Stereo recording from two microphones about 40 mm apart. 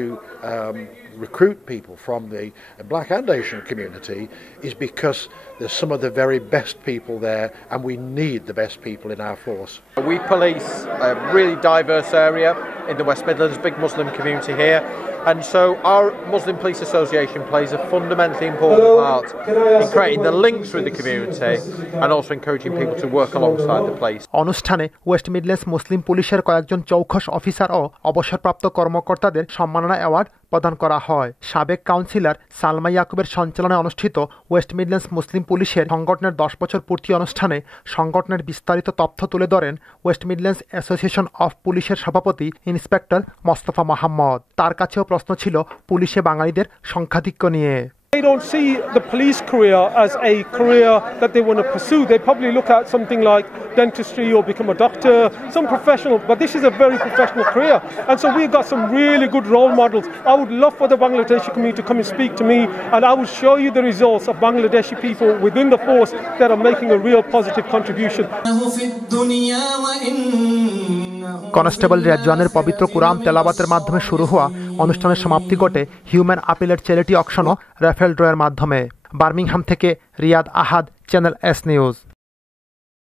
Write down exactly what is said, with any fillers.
to um, recruit people from the Black and Asian community is because there's some of the very best people there, and we need the best people in our force. We police a really diverse area in the West Midlands, big Muslim community here, and so our Muslim Police Association plays a fundamentally important part in creating the links with the community and also encouraging people to work alongside the police. অনুষ্ঠানে West Midlands মুসলিম পুলিশের কয়েকজন চৌখস officer ও অবসরপ্রাপ্ত কর্মকর্তাদের সম্মাননা award প্রদান করা হয়। সাবেক কাউন্সিলর সালমা ইয়াকুবের সঞ্চালনায় অনুষ্ঠিত ওয়েস্ট মিডল্যান্ডস মুসলিম পুলিশের সংগঠনের দশ বছর পূর্তি অনুষ্ঠানে সংগঠনের বিস্তারিত তথ্য তুলে ধরেন ওয়েস্ট মিডল্যান্ডস অ্যাসোসিয়েশন অফ পুলিশের সভাপতি ইন্সপেক্টর মোস্তফা মোহাম্মদ। তার কাছেও প্রশ্ন ছিল পুলিশে বাঙালিদের সংখ্যাধিক্য নিয়ে। They don't see the police career as a career that they want to pursue. They probably look at something like dentistry or become a doctor, some professional, but this is a very professional career. And so we've got some really good role models. I would love for the Bangladeshi community to come and speak to me, and I will show you the results of Bangladeshi people within the force that are making a real positive contribution. Constable রেজওয়ানের পবিত্র কুরআন তেলাওয়াতের মাধ্যমে শুরু হওয়া অনুষ্ঠানের সমাপ্তি ঘটে human আপিলের charity auction ও Rafael ড্রয়ের মাধ্যমে। বার্মিংহাম থেকে রিয়াদ আহাদ, চ্যানেল এস নিউজ।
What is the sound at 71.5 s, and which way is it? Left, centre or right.
Speech, left.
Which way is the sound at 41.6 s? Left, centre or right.
Left.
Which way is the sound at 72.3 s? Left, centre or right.
Centre.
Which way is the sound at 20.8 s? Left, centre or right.
Left.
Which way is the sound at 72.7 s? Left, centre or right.
Left.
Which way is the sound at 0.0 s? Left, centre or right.
Left.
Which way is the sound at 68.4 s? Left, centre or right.
Centre.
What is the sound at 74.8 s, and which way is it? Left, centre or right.
Speech, left.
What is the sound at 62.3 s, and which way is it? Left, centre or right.
Speech, left.